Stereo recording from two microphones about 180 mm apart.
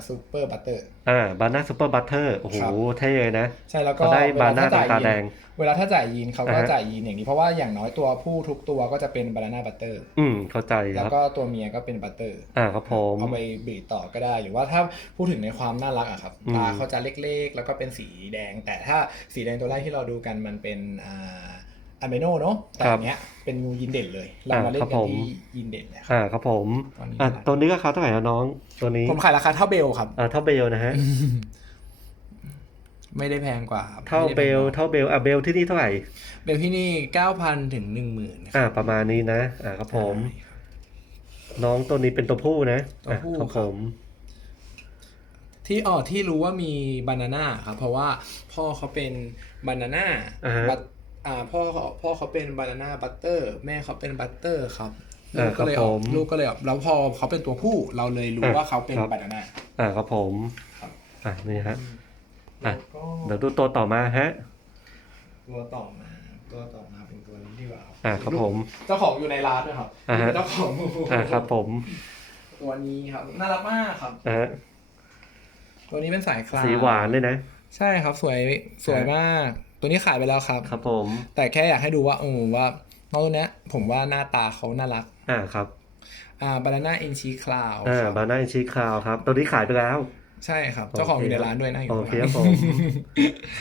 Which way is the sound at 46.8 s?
25° right (ahead or behind).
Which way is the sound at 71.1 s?
Centre (ahead or behind).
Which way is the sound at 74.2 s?
5° left (ahead or behind).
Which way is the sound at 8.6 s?
35° right (ahead or behind).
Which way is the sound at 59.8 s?
5° right (ahead or behind).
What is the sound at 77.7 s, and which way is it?
Speech, 75° left (ahead or behind).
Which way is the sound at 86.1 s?
75° left (ahead or behind).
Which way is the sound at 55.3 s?
5° left (ahead or behind).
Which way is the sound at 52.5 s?
20° right (ahead or behind).